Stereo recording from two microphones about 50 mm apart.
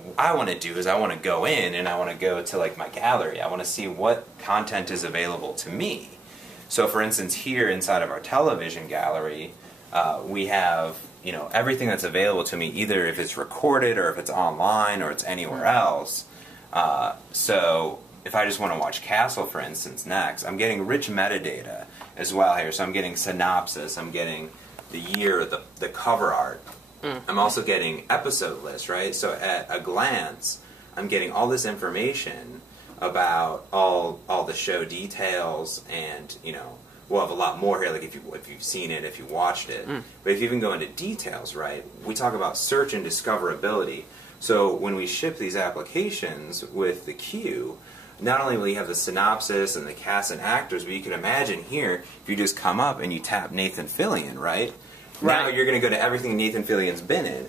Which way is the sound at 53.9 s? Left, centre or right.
Left.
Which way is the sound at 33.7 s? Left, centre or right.
Left.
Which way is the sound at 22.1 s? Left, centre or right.
Centre.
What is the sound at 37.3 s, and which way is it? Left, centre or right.
Speech, left.